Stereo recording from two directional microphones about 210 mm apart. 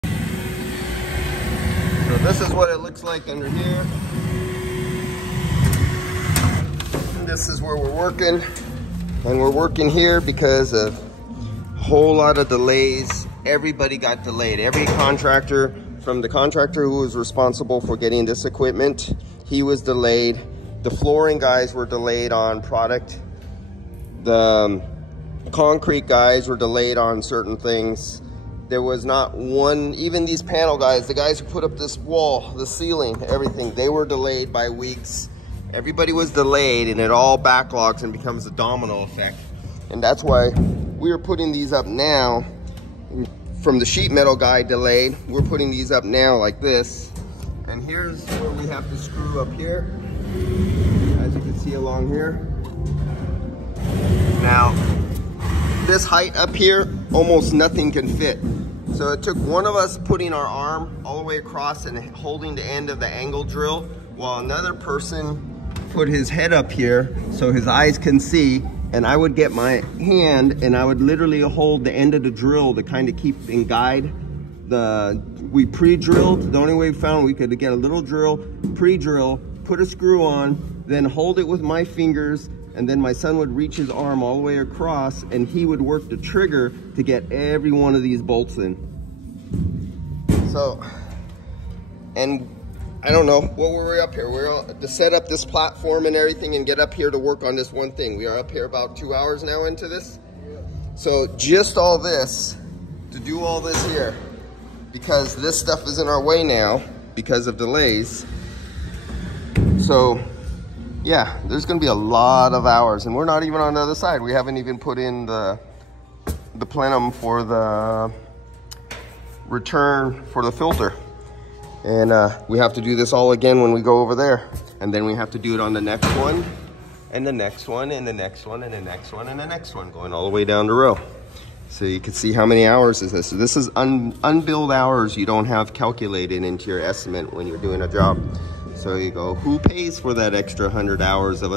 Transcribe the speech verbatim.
So this is what it looks like under here. And this is where we're working. And we're working here because of a whole lot of delays. Everybody got delayed. Every contractor, from the contractor who was responsible for getting this equipment, he was delayed. The flooring guys were delayed on product. The um, concrete guys were delayed on certain things. There was not one, even these panel guys, the guys who put up this wall, the ceiling, everything, they were delayed by weeks. Everybody was delayed, and it all backlogs and becomes a domino effect. And that's why we are putting these up now. From the sheet metal guy delayed, we're putting these up now like this. And here's where we have to screw up here, as you can see along here. Now, this height up here, almost nothing can fit. So it took one of us putting our arm all the way across and holding the end of the angle drill, while another person put his head up here so his eyes can see, and I would get my hand and I would literally hold the end of the drill to kind of keep and guide. The we pre-drilled. The only way we found we could get a little drill, pre-drill, put a screw on, then hold it with my fingers, and then my son would reach his arm all the way across and he would work the trigger to get every one of these bolts in. So, and I don't know, what were we up here? We we're to set up this platform and everything and get up here to work on this one thing. We are up here about two hours now into this. Yeah. So just all this, to do all this here, because this stuff is in our way now because of delays. So yeah, there's gonna be a lot of hours, and we're not even on the other side. We haven't even put in the, the plenum for the return for the filter. And uh, we have to do this all again when we go over there. And then we have to do it on the next one, and the next one, and the next one, and the next one, and the next one, going all the way down the row. So you can see how many hours is this. So this is un unbilled hours you don't have calculated into your estimate when you're doing a job. So you go, who pays for that extra one hundred hours of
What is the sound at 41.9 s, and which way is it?
Speech, 20° left (ahead or behind).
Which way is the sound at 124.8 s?
25° left (ahead or behind).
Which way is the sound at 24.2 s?
25° left (ahead or behind).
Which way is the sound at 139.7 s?
35° left (ahead or behind).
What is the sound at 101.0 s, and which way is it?
Speech, 45° left (ahead or behind).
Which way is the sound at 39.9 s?
20° left (ahead or behind).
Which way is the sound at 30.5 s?
5° left (ahead or behind).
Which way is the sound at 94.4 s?
50° left (ahead or behind).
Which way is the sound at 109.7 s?
10° left (ahead or behind).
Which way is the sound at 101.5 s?
25° left (ahead or behind).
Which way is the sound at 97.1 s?
45° left (ahead or behind).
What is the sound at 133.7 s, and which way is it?
Speech, 25° left (ahead or behind).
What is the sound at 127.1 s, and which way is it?
Speech, 35° left (ahead or behind).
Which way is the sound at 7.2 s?
10° left (ahead or behind).